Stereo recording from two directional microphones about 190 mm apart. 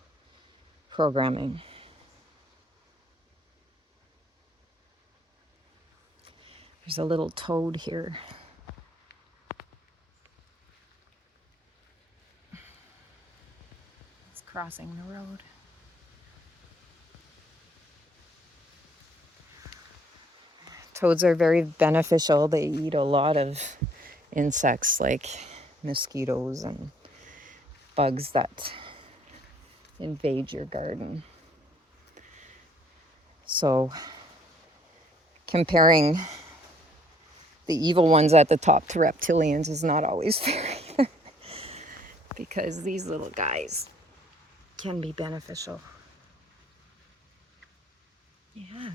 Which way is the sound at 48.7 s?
30° right (ahead or behind).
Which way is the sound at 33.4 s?
25° right (ahead or behind).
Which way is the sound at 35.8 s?
50° right (ahead or behind).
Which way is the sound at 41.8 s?
45° right (ahead or behind).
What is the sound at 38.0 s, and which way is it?
Speech, 35° right (ahead or behind).